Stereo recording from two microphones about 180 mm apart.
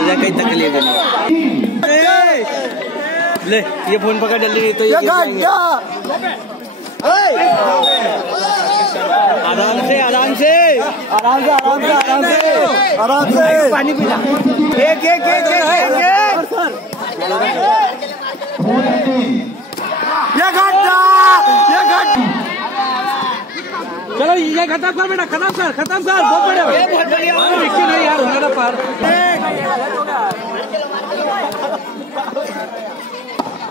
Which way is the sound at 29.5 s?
20° right (ahead or behind).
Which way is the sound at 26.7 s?
50° left (ahead or behind).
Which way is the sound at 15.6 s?
10° right (ahead or behind).